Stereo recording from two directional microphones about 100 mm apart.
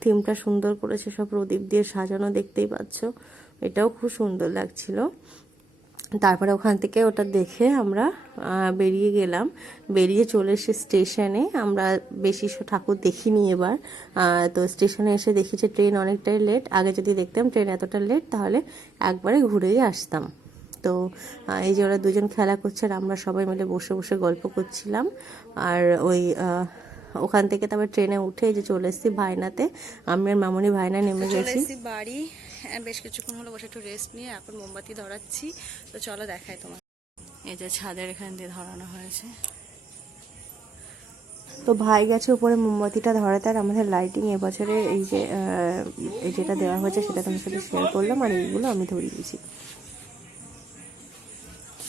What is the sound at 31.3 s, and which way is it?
A woman's voice, centre (ahead or behind).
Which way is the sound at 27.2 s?
35° right (ahead or behind).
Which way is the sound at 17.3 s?
40° right (ahead or behind).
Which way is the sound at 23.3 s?
20° right (ahead or behind).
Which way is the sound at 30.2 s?
20° right (ahead or behind).